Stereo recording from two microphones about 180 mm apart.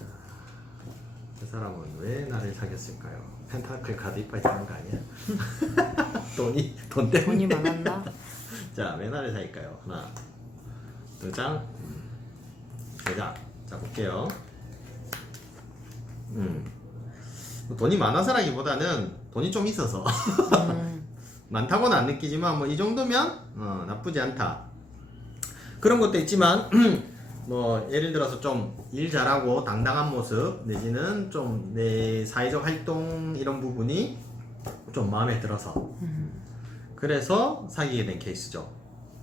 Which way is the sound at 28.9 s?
10° right (ahead or behind).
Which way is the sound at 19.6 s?
5° right (ahead or behind).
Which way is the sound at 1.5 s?
10° right (ahead or behind).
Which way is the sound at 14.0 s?
5° right (ahead or behind).